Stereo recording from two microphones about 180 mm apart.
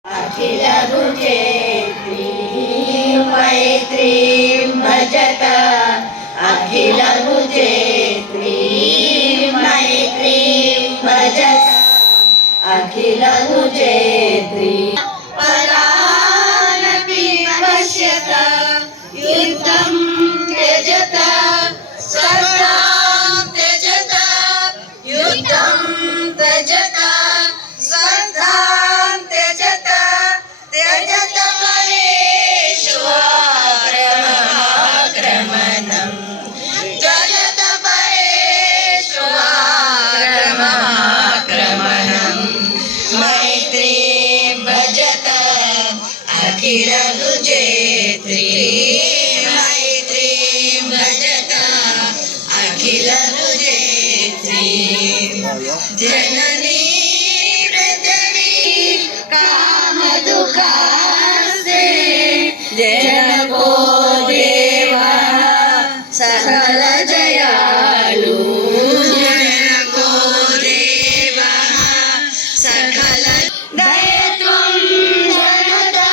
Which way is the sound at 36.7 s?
35° right (ahead or behind).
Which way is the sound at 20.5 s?
40° right (ahead or behind).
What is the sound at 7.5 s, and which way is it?
Chant, 40° left (ahead or behind).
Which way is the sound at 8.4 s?
40° left (ahead or behind).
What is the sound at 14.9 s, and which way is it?
Child singing, 35° right (ahead or behind).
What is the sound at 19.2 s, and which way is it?
Child singing, 40° right (ahead or behind).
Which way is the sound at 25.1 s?
20° right (ahead or behind).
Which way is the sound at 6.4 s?
40° left (ahead or behind).